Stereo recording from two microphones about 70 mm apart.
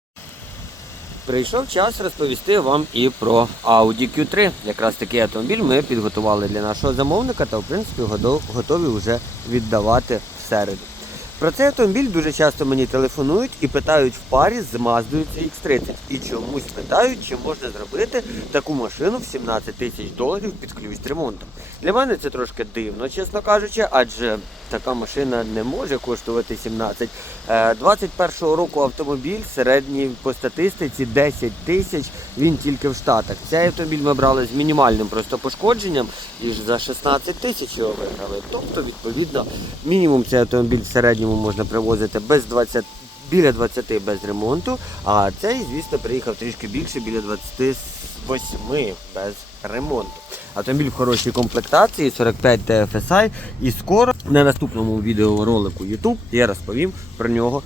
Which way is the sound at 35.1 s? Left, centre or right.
Right.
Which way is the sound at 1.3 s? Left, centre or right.
Right.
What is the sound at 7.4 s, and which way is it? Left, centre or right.
Speech, right.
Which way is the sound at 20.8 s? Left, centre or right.
Right.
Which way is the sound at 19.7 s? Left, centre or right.
Right.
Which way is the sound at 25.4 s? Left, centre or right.
Centre.